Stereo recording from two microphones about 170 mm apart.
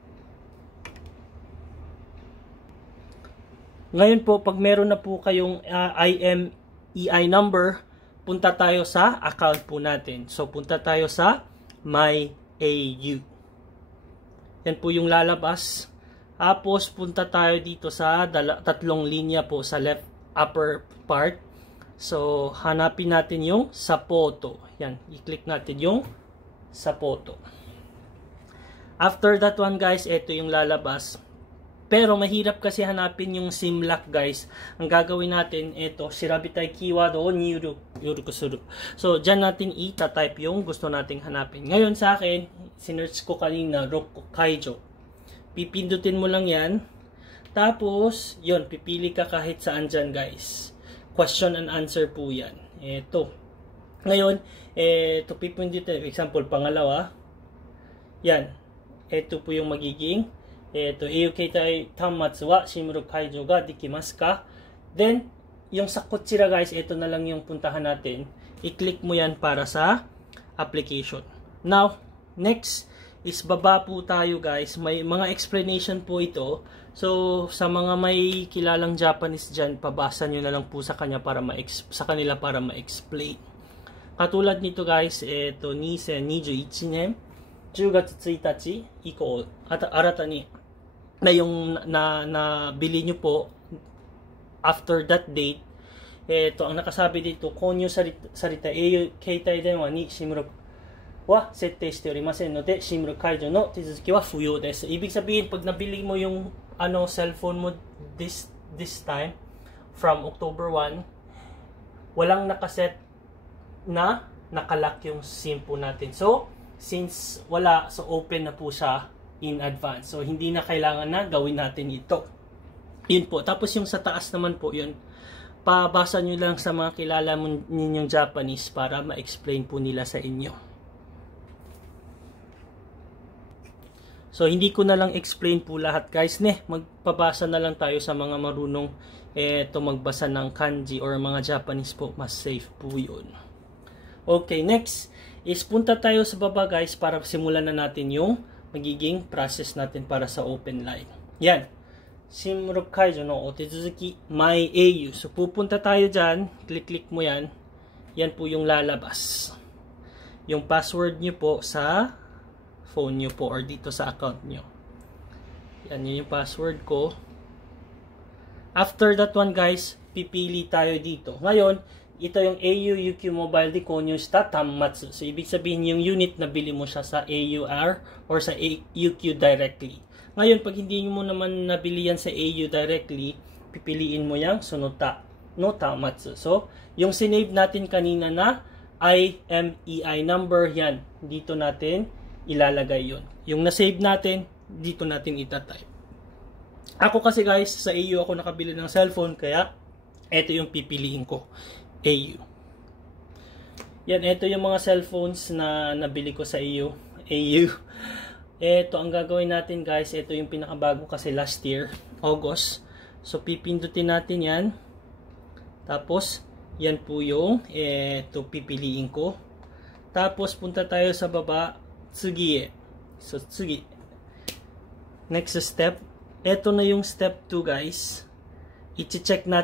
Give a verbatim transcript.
Ngayon po, pag meron na po kayong uh, I M E I number, punta tayo sa account po natin. So, punta tayo sa My A U. Yan po yung lalabas. Tapos, punta tayo dito sa tatlong linya po sa left upper part. So, hanapin natin yung sa photo. Yan, i-click natin yung sa photo. After that one guys, ito yung lalabas. Pero mahirap kasi hanapin yung SIM lock guys. Ang gagawin natin, ito, shirabitay keyword o nyuru, yurusuru. So, dyan natin ita-type yung gusto nating hanapin. Ngayon sa akin, sinearch ko kanina, Roku Kaijo. Pipindutin mo lang yan. Tapos, yun, pipili ka kahit saan dyan guys. Question and answer po yan. Ito. Ngayon, ito pipindutin. Example, pangalawa. Yan. Ito po yung magiging. Ito, A U Keitai Tanmatsu wa Shimuru Kaijo ga dekimasu ka? Then, yung sa kutsira guys, ito na lang yung puntahan natin. I-click mo yan para sa application. Now, next is baba po tayo guys. May mga explanation po ito. So, sa mga may kilalang Japanese dyan, pabasa nyo na lang po sa kanya para ma sa kanila para ma-explain. Katulad nito guys, ito, twenty twenty-one nen, ten gatsu tsuitachi, iko, at arata ni, na yung na, na bili nyo po, after that date, ito, ang nakasabi dito, konyu sarita, A U Keitai denwa ni Shimuru wa settei shite orimasen no de, Shimuru Kaijo no tezuki wa fuyo desu. Ibig sabihin, pag nabili mo yung ano cellphone mo this this time from October first, walang nakaset na nakalock yung SIM po natin. So, since wala, so open na po siya in advance. So, hindi na kailangan na gawin natin ito. Yun po. Tapos yung sa taas naman po, yun. Pabasa nyo lang sa mga kilala ninyong Japanese para ma-explain po nila sa inyo. So, hindi ko na lang explain po lahat guys. Ne, magpabasa na lang tayo sa mga marunong eto magbasa ng kanji or mga Japanese po. Mas safe po yun. Okay, next is punta tayo sa baba guys para simulan na natin yung magiging process natin para sa open line. Yan. Shimuru Kaijo no otezuki My A U. So, pupunta tayo dyan. Click-click mo yan. Yan po yung lalabas. Yung password nyo po sa phone nyo po or dito sa account nyo. Yan, yun yung password ko. After that one guys, pipili tayo dito. Ngayon, ito yung A U U Q Mobile de konyu shita tanmatsu. So, ibig sabihin yung unit na bili mo siya sa A U R or sa U Q directly. Ngayon, pag hindi mo naman nabili yan sa A U directly, pipiliin mo yung sonota no tanmatsu. So, yung sinave natin kanina na I M E I number, yan. Dito natin ilalagay yun. Yung na-save natin, dito natin itatype. Ako kasi guys, sa A U ako nakabili ng cellphone, kaya ito yung pipiliin ko. A U. Yan, ito yung mga cellphones na nabili ko sa A U. A U. Ito, ang gagawin natin guys, ito yung pinakabago kasi last year, August. So, pipindutin natin yan. Tapos, yan po yung ito pipiliin ko. Tapos, punta tayo sa baba. Tsugi e. So, tsugi. Next step. Ito na yung step two guys. I-check natin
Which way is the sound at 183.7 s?
15° left (ahead or behind).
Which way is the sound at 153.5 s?
30° left (ahead or behind).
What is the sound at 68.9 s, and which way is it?
Speech, 20° left (ahead or behind).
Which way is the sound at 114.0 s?
Centre (ahead or behind).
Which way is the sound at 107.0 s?
15° left (ahead or behind).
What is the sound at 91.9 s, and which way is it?
Speech, 25° left (ahead or behind).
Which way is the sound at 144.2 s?
25° left (ahead or behind).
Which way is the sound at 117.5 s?
20° left (ahead or behind).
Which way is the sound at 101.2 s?
20° left (ahead or behind).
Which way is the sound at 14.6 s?
25° left (ahead or behind).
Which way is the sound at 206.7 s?
30° left (ahead or behind).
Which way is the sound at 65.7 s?
20° left (ahead or behind).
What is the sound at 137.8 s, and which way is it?
Speech, 30° left (ahead or behind).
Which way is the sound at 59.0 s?
25° left (ahead or behind).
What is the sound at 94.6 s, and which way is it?
Speech, 25° left (ahead or behind).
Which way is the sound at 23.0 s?
25° left (ahead or behind).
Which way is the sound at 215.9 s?
30° left (ahead or behind).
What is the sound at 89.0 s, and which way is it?
Speech, 35° left (ahead or behind).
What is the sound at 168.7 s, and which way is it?
Speech, 20° left (ahead or behind).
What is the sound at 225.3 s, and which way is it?
Speech, 20° left (ahead or behind).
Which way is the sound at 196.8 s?
20° left (ahead or behind).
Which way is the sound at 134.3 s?
30° left (ahead or behind).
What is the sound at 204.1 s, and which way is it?
Speech, 30° left (ahead or behind).